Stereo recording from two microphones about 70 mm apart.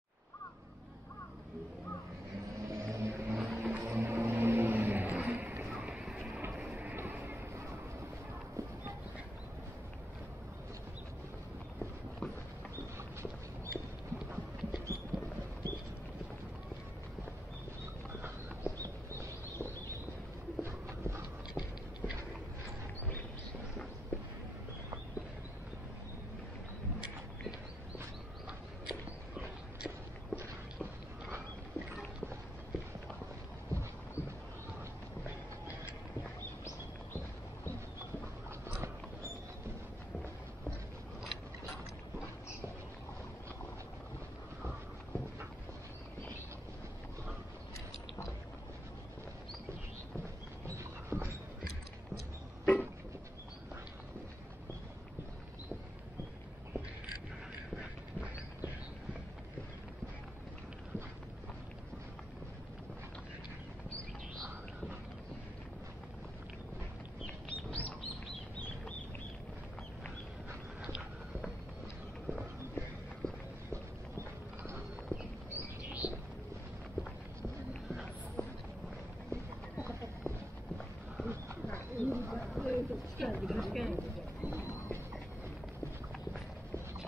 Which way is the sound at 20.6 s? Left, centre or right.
Right.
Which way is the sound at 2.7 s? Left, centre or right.
Right.